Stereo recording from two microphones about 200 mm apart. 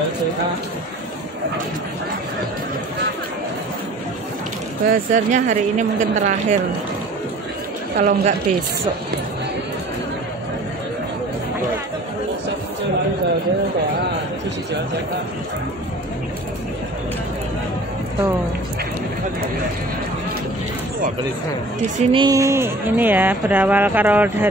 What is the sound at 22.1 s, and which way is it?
Speech, 20° right (ahead or behind).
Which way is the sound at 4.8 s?
40° right (ahead or behind).